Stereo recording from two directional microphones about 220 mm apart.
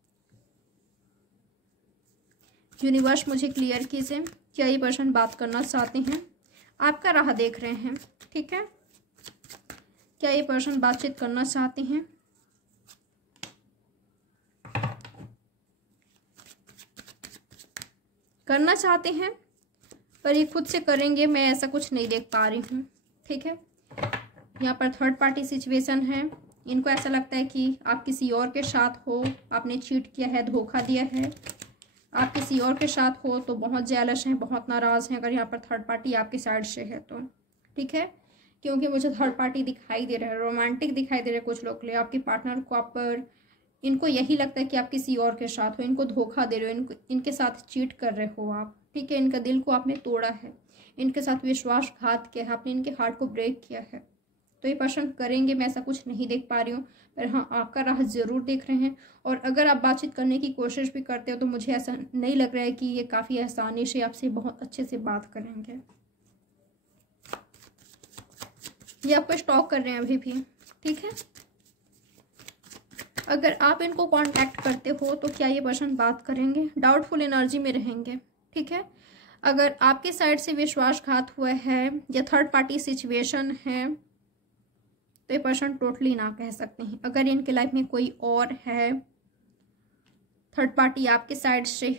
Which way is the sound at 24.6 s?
45° right (ahead or behind).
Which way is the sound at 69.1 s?
50° right (ahead or behind).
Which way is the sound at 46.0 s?
40° right (ahead or behind).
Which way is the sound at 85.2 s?
50° right (ahead or behind).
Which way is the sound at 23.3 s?
50° right (ahead or behind).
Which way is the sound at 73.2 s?
45° right (ahead or behind).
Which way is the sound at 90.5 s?
55° right (ahead or behind).